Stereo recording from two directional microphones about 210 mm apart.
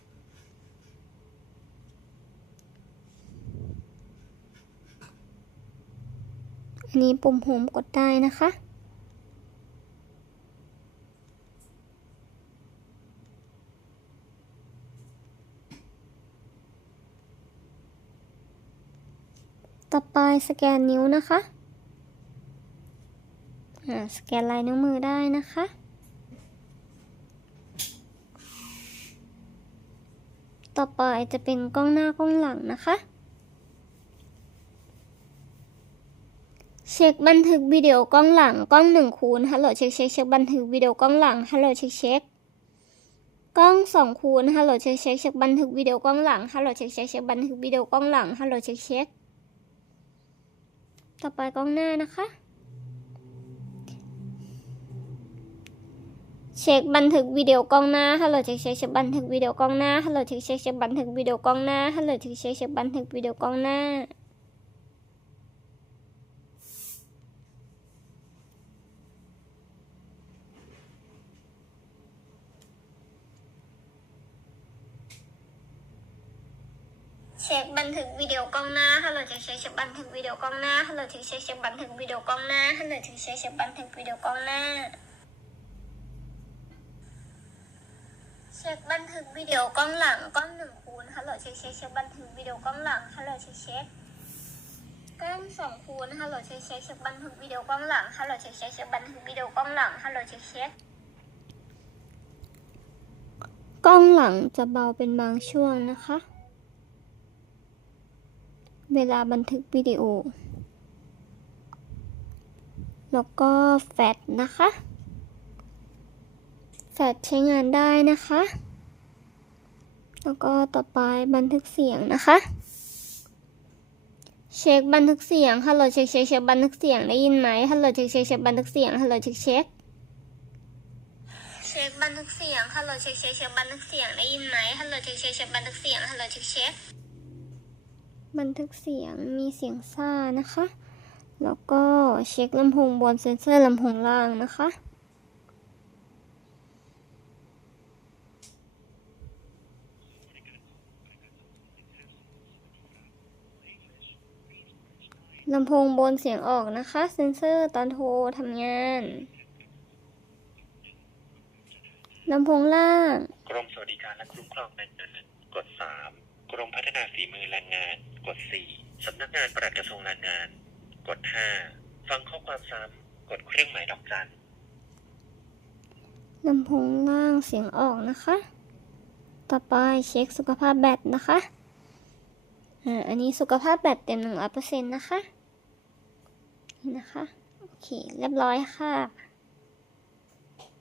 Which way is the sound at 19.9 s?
15° right (ahead or behind).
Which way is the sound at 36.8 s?
50° right (ahead or behind).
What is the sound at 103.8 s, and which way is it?
A woman's voice, 50° right (ahead or behind).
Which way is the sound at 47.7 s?
45° right (ahead or behind).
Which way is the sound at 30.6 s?
5° right (ahead or behind).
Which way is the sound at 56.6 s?
Centre (ahead or behind).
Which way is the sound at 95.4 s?
Centre (ahead or behind).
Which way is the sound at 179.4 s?
50° right (ahead or behind).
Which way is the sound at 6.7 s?
35° right (ahead or behind).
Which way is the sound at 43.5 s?
45° right (ahead or behind).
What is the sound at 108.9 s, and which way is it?
A woman's voice, 50° right (ahead or behind).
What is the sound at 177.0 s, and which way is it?
Speech, 50° right (ahead or behind).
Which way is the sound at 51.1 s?
Centre (ahead or behind).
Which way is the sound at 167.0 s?
Centre (ahead or behind).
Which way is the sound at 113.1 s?
50° right (ahead or behind).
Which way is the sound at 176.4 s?
35° right (ahead or behind).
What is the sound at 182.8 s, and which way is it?
A woman's voice, 25° right (ahead or behind).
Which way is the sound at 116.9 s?
15° right (ahead or behind).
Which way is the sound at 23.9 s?
5° right (ahead or behind).